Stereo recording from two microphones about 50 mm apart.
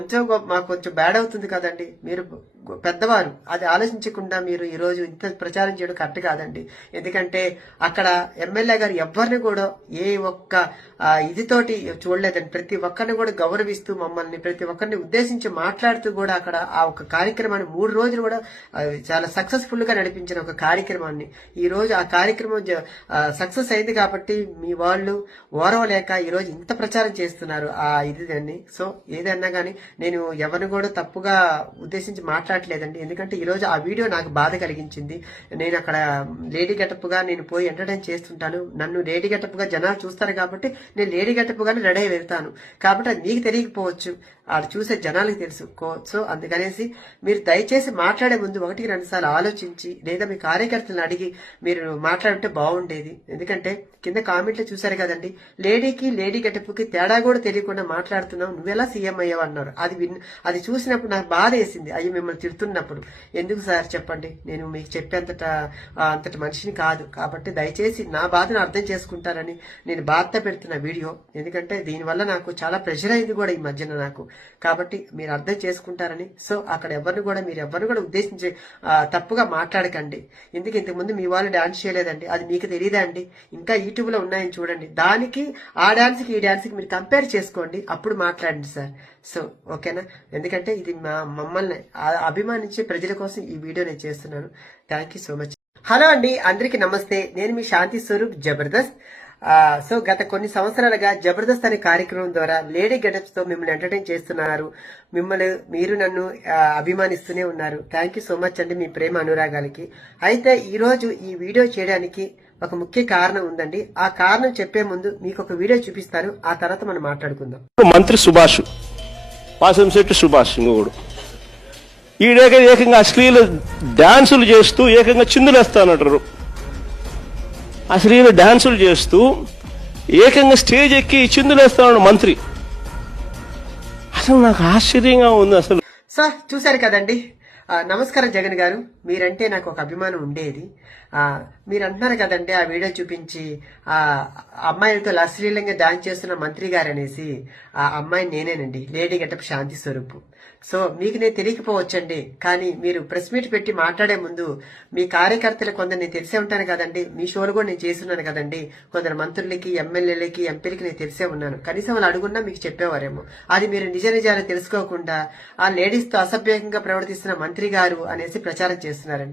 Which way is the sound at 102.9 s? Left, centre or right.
Left.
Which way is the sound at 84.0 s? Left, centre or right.
Left.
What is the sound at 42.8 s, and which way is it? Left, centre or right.
Speech, left.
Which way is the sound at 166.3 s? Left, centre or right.
Centre.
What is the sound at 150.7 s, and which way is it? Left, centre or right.
Speech, left.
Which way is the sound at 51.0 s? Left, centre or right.
Left.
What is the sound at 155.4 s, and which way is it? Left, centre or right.
Speech, centre.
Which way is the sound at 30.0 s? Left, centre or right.
Centre.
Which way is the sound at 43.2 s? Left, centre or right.
Centre.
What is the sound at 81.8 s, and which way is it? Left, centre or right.
Speech, centre.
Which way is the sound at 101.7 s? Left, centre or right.
Left.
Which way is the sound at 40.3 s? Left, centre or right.
Left.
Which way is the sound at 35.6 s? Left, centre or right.
Left.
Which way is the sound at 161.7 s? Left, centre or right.
Left.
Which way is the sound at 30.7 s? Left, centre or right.
Left.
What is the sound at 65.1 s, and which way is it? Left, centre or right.
Speech, centre.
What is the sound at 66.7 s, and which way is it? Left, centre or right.
Speech, centre.